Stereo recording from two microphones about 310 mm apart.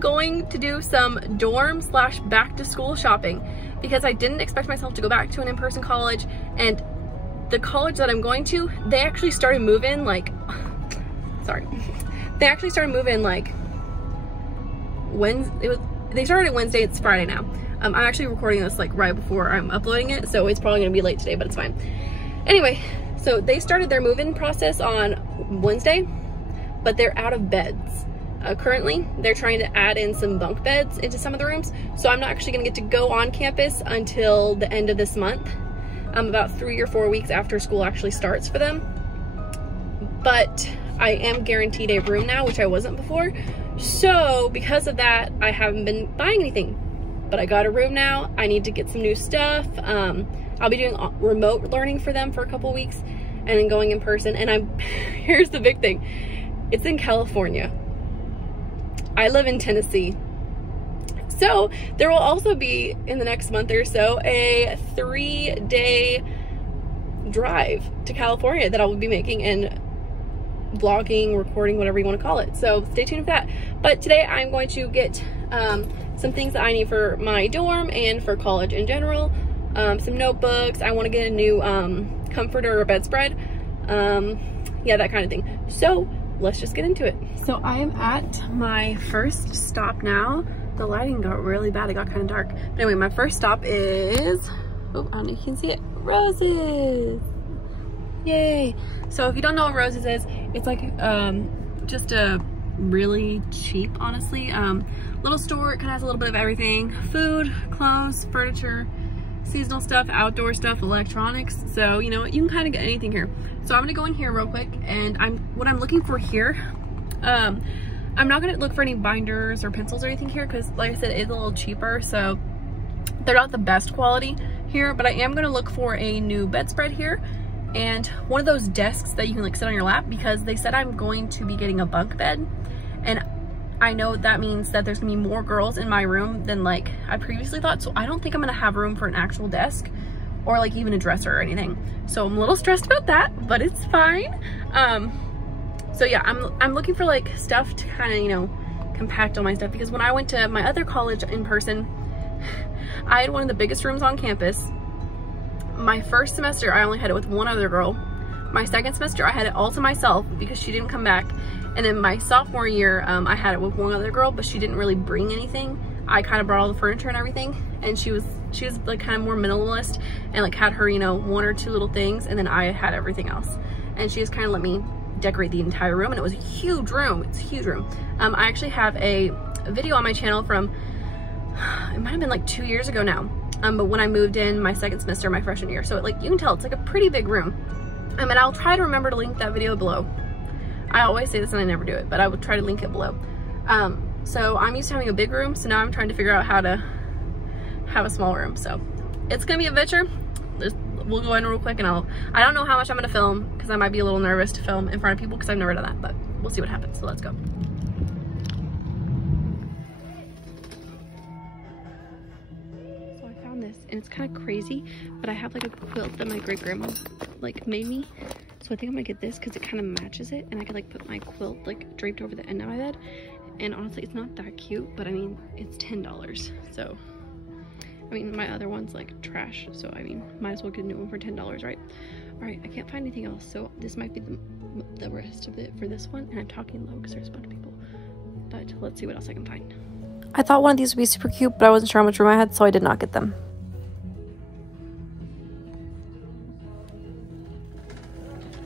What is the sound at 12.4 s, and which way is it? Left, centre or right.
A woman's voice, centre.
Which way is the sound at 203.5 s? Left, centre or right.
Centre.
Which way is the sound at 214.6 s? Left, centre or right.
Centre.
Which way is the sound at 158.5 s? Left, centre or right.
Centre.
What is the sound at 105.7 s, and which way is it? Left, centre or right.
A woman's voice, centre.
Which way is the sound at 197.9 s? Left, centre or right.
Centre.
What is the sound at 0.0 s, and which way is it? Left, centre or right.
Speech, centre.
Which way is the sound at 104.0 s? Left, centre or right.
Right.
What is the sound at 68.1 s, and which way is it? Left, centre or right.
A woman's voice, centre.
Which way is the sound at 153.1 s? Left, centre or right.
Centre.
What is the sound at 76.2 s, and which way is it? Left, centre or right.
A woman's voice, centre.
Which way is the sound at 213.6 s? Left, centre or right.
Centre.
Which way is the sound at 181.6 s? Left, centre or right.
Centre.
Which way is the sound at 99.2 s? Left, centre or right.
Centre.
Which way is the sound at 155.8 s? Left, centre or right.
Centre.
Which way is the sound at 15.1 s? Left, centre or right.
Centre.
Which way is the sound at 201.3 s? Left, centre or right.
Centre.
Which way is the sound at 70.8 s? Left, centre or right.
Centre.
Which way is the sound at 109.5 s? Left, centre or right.
Centre.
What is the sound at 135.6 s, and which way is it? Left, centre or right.
Speech, centre.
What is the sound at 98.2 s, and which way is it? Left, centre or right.
Speech, left.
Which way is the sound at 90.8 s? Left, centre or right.
Centre.